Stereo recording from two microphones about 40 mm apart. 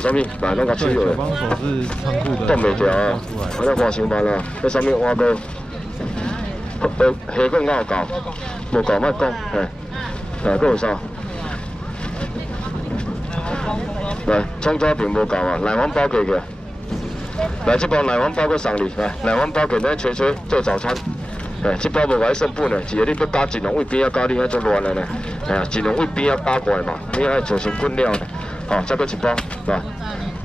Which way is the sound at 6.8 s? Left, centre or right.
Left.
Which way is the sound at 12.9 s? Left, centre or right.
Left.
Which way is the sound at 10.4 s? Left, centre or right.
Left.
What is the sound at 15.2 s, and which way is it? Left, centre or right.
Speech, left.